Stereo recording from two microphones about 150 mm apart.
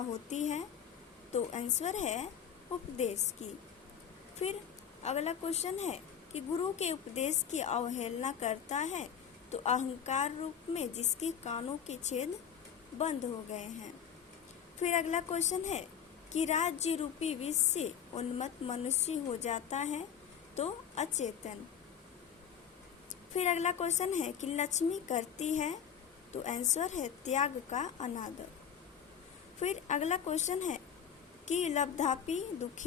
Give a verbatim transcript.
होती है? तो आंसर है उपदेश की। फिर अगला क्वेश्चन है कि गुरु के उपदेश की अवहेलना करता है तो अहंकार रूप में जिसके कानों के छेद बंद हो गए हैं। फिर अगला क्वेश्चन है कि राज्य रूपी विष से उन्मत्त मनुष्य हो जाता है तो अचेतन। फिर अगला क्वेश्चन है कि लक्ष्मी करती है तो आंसर है त्याग का अनादर। फिर अगला क्वेश्चन है कि लब्धापि दुखी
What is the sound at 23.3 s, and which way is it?
A woman's voice, 50° left (ahead or behind).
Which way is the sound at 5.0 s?
45° left (ahead or behind).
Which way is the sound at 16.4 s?
50° left (ahead or behind).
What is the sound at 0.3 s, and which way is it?
A woman's voice, 50° left (ahead or behind).